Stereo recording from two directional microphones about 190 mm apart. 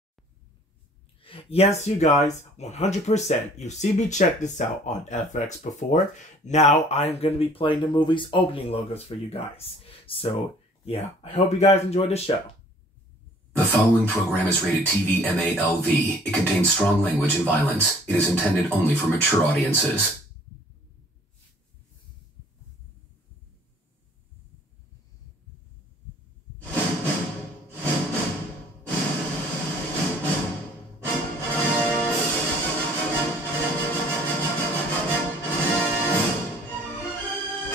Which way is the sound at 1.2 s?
30° left (ahead or behind).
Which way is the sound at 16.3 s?
5° left (ahead or behind).